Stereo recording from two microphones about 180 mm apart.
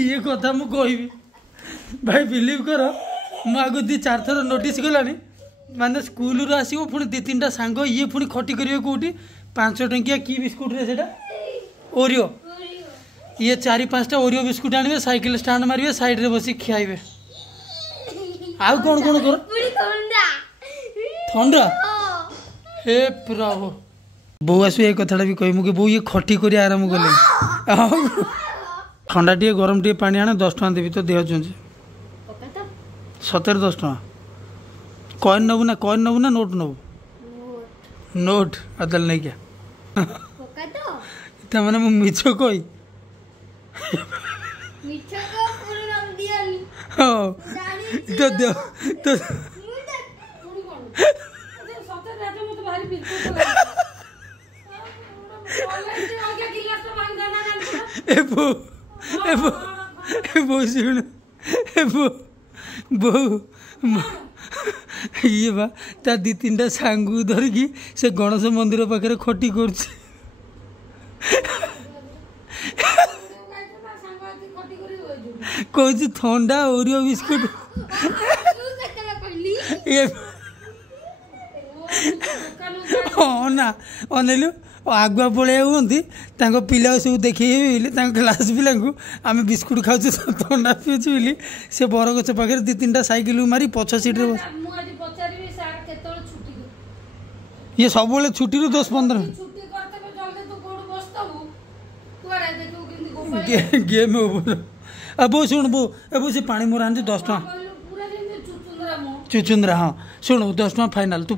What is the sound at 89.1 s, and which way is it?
A woman's voice, 15° left (ahead or behind).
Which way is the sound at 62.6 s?
Centre (ahead or behind).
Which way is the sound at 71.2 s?
5° left (ahead or behind).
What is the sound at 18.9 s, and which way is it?
Speech, 20° left (ahead or behind).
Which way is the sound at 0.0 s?
5° right (ahead or behind).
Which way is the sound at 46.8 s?
5° right (ahead or behind).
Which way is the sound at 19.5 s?
10° left (ahead or behind).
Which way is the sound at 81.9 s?
Centre (ahead or behind).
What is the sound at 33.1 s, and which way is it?
A man's voice, 10° right (ahead or behind).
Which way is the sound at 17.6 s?
20° right (ahead or behind).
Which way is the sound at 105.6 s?
15° left (ahead or behind).